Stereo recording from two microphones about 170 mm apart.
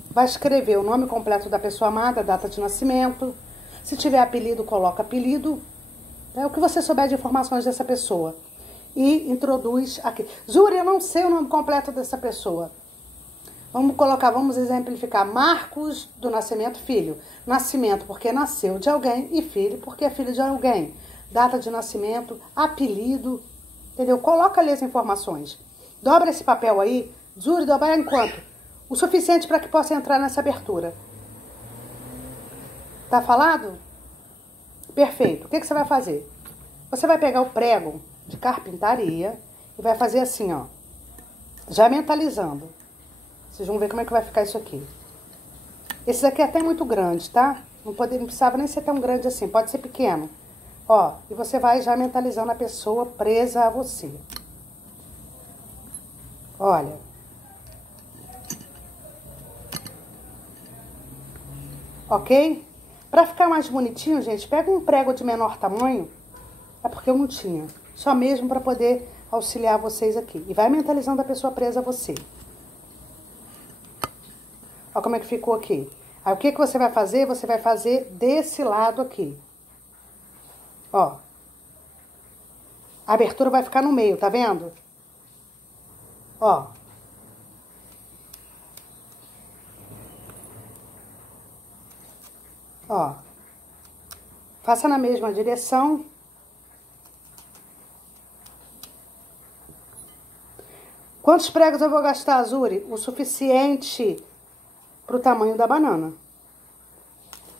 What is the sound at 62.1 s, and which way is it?
Speech, centre (ahead or behind).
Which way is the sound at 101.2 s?
Centre (ahead or behind).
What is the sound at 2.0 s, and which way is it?
A woman's voice, centre (ahead or behind).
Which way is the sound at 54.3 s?
25° right (ahead or behind).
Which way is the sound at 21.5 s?
Centre (ahead or behind).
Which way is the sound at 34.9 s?
Centre (ahead or behind).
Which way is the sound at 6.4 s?
Centre (ahead or behind).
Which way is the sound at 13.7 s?
5° right (ahead or behind).